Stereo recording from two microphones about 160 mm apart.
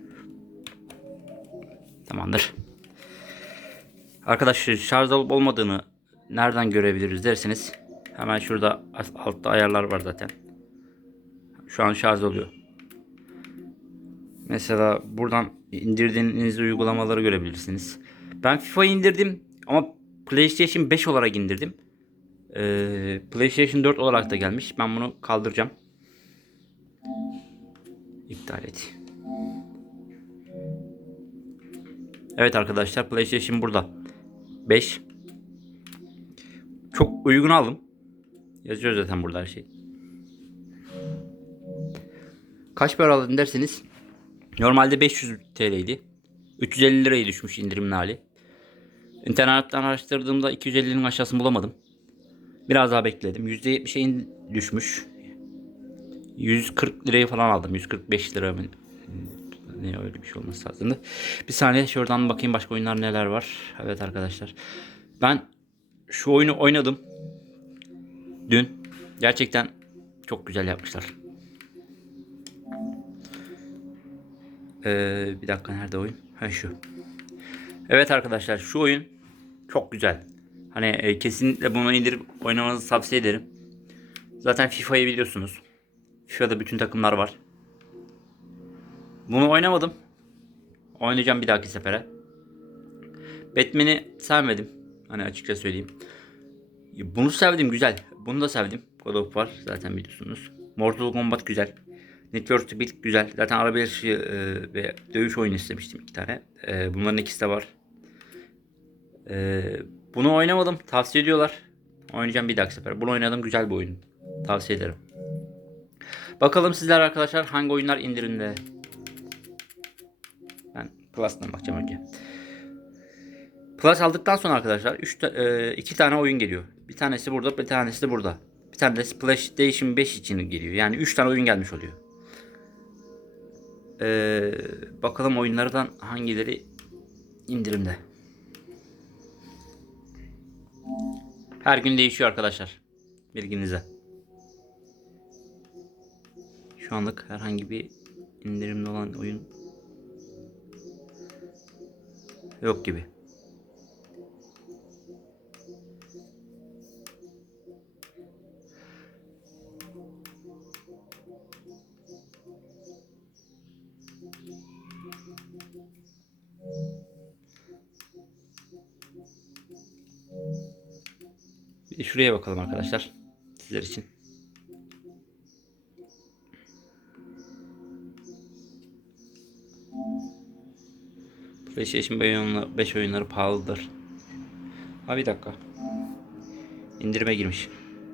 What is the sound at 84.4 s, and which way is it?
Speech, 15° right (ahead or behind).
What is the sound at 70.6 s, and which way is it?
Speech, 35° right (ahead or behind).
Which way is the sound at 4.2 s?
15° right (ahead or behind).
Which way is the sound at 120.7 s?
25° right (ahead or behind).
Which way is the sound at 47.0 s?
35° right (ahead or behind).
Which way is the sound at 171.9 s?
40° right (ahead or behind).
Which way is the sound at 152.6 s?
20° right (ahead or behind).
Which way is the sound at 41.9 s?
20° right (ahead or behind).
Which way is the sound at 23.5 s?
30° right (ahead or behind).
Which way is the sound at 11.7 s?
5° right (ahead or behind).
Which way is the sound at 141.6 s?
25° right (ahead or behind).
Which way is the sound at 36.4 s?
20° right (ahead or behind).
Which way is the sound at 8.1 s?
10° right (ahead or behind).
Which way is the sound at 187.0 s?
40° right (ahead or behind).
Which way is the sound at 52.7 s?
35° right (ahead or behind).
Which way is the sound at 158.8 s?
25° right (ahead or behind).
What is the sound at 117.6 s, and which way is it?
Speech, 25° right (ahead or behind).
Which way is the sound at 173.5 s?
40° right (ahead or behind).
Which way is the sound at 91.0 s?
30° right (ahead or behind).